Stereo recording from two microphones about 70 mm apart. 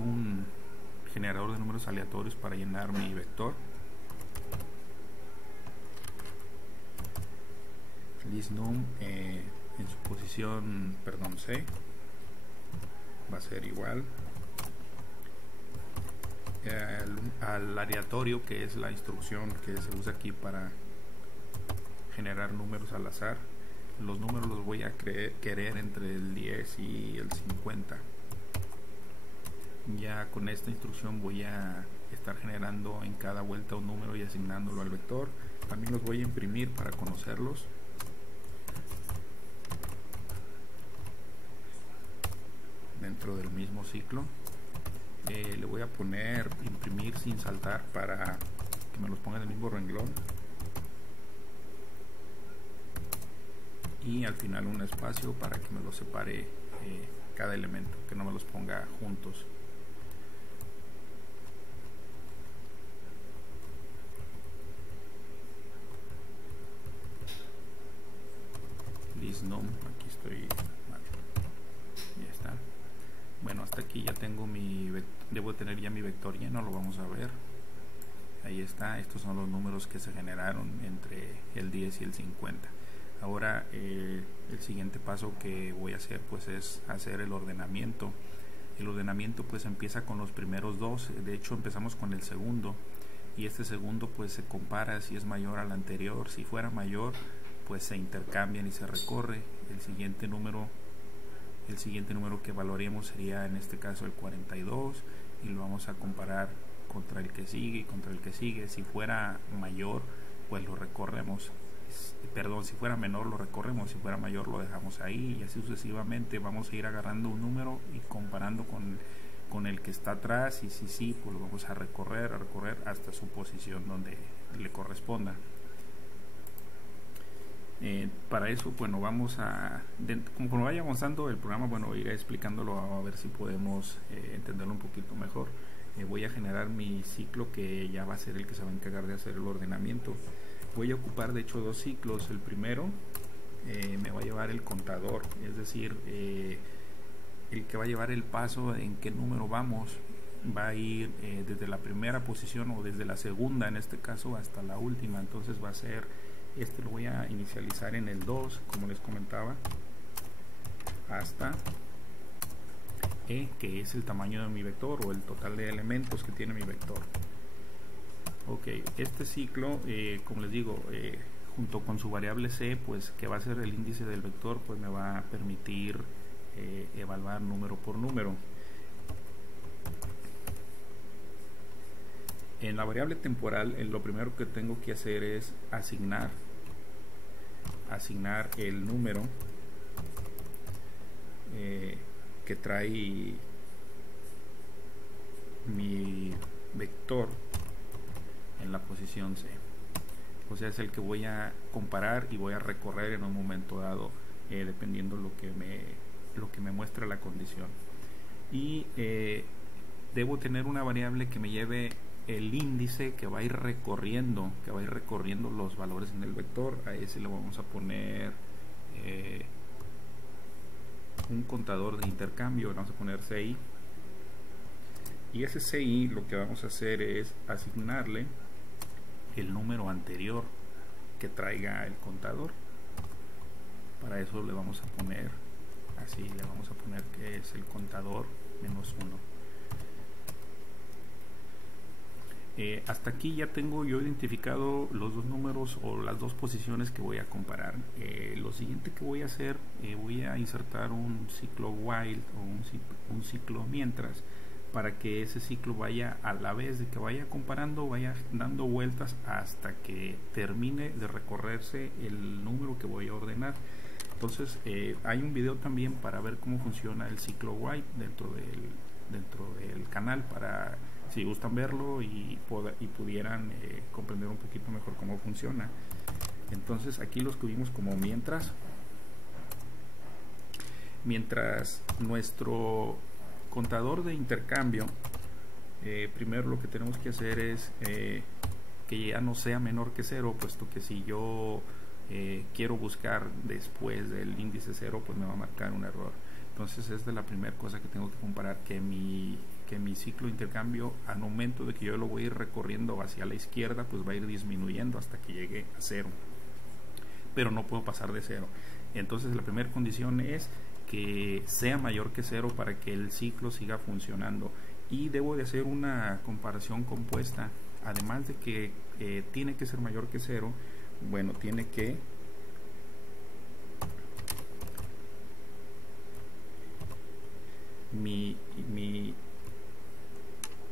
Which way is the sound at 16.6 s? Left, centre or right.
Centre.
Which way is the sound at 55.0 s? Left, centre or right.
Centre.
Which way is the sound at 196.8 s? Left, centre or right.
Centre.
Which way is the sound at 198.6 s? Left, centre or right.
Centre.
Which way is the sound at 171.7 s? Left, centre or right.
Centre.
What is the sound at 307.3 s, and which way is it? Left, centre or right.
Speech, centre.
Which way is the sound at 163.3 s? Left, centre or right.
Centre.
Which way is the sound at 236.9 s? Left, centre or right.
Centre.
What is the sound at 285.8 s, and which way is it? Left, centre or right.
Speech, centre.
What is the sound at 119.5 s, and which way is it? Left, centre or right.
Speech, centre.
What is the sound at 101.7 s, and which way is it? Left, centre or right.
Speech, centre.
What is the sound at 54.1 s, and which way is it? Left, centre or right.
Speech, centre.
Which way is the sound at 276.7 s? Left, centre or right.
Centre.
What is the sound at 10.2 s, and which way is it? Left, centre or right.
Speech, centre.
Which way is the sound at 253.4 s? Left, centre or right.
Centre.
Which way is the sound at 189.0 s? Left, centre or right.
Centre.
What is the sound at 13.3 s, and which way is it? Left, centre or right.
Speech, centre.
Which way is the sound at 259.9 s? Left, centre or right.
Centre.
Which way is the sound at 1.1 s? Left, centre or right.
Centre.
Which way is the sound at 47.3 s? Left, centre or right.
Centre.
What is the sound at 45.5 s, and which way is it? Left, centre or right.
Speech, centre.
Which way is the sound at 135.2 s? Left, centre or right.
Centre.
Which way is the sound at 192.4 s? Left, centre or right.
Centre.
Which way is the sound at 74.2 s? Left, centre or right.
Centre.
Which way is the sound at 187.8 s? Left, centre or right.
Centre.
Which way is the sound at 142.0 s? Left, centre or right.
Centre.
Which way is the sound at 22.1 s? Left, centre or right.
Centre.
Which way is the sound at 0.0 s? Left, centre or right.
Centre.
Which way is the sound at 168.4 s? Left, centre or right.
Centre.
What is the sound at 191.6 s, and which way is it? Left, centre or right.
Speech, centre.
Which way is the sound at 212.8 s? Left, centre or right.
Centre.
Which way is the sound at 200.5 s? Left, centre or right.
Centre.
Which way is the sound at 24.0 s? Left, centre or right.
Centre.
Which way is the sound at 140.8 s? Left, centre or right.
Centre.